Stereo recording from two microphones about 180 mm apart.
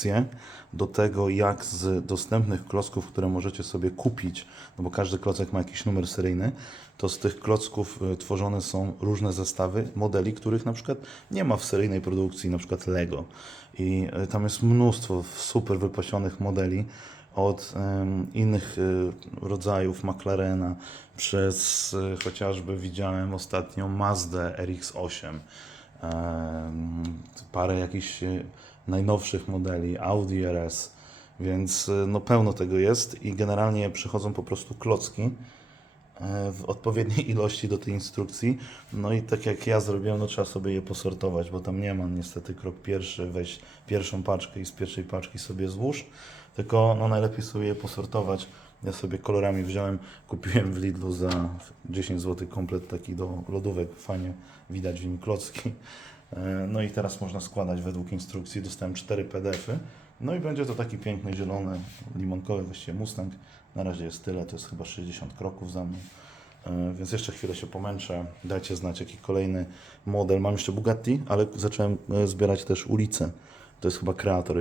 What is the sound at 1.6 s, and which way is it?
Speech, 5° right (ahead or behind).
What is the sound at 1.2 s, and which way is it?
Speech, 20° right (ahead or behind).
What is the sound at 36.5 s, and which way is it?
Speech, 10° right (ahead or behind).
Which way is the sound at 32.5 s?
20° right (ahead or behind).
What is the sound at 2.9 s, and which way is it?
Speech, 25° right (ahead or behind).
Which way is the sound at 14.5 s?
25° right (ahead or behind).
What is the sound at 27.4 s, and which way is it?
Speech, 10° right (ahead or behind).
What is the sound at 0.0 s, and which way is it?
Speech, 5° right (ahead or behind).